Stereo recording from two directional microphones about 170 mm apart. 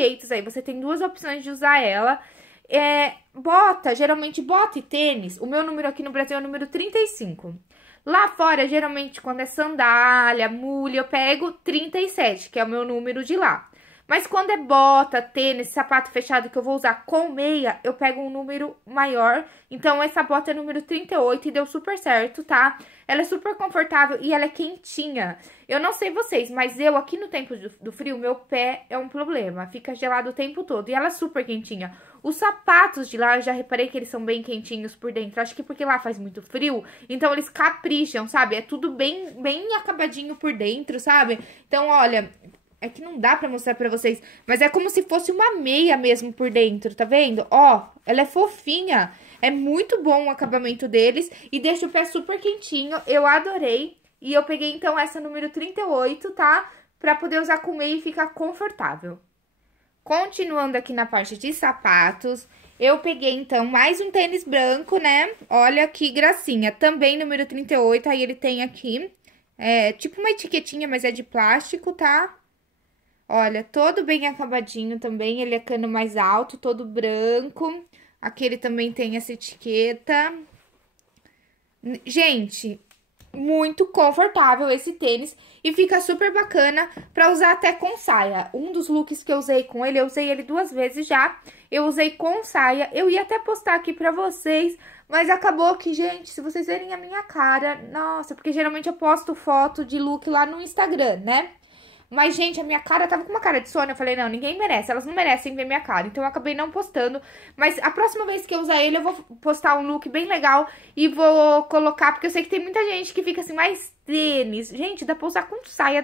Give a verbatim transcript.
jeitos aí, você tem duas opções de usar ela. É, bota, geralmente bota e tênis, o meu número aqui no Brasil é o número trinta e cinco. Lá fora, geralmente, quando é sandália, mulha, eu pego trinta e sete, que é o meu número de lá. Mas quando é bota, tênis, sapato fechado que eu vou usar com meia, eu pego um número maior. Então, essa bota é número trinta e oito e deu super certo, tá? Ela é super confortável e ela é quentinha. Eu não sei vocês, mas eu aqui no tempo do, do frio, meu pé é um problema. Fica gelado o tempo todo e ela é super quentinha. Os sapatos de lá, eu já reparei que eles são bem quentinhos por dentro. Acho que porque lá faz muito frio, então eles capricham, sabe? É tudo bem, bem acabadinho por dentro, sabe? Então, olha... É que não dá pra mostrar pra vocês, mas é como se fosse uma meia mesmo por dentro, tá vendo? Ó, ela é fofinha, é muito bom o acabamento deles e deixa o pé super quentinho, eu adorei. E eu peguei, então, essa número trinta e oito, tá? Pra poder usar com meia e ficar confortável. Continuando aqui na parte de sapatos, eu peguei, então, mais um tênis branco, né? Olha que gracinha, também número trinta e oito, aí ele tem aqui, é tipo uma etiquetinha, mas é de plástico, tá? Olha, todo bem acabadinho também, ele é cano mais alto, todo branco. Aqui ele também tem essa etiqueta. Gente, muito confortável esse tênis e fica super bacana pra usar até com saia. Um dos looks que eu usei com ele, eu usei ele duas vezes já. Eu usei com saia, eu ia até postar aqui pra vocês, mas acabou que, gente, se vocês verem a minha cara, nossa, porque geralmente eu posto foto de look lá no Instagram, né? Mas, gente, a minha cara tava com uma cara de sono. Eu falei, não, ninguém merece. Elas não merecem ver minha cara. Então, eu acabei não postando. Mas a próxima vez que eu usar ele, eu vou postar um look bem legal. E vou colocar, porque eu sei que tem muita gente que fica assim, mais tênis. Gente, dá pra usar com saia.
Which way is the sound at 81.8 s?
55° right (ahead or behind).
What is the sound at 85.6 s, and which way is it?
A woman's voice, 50° right (ahead or behind).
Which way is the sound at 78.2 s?
50° right (ahead or behind).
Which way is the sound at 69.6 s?
55° right (ahead or behind).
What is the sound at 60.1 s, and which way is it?
Speech, 10° right (ahead or behind).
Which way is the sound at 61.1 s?
40° right (ahead or behind).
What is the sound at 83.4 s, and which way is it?
Speech, 40° right (ahead or behind).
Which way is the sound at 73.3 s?
55° right (ahead or behind).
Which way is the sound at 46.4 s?
45° right (ahead or behind).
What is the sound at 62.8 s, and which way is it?
A woman's voice, 35° right (ahead or behind).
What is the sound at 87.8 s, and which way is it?
Speech, 35° right (ahead or behind).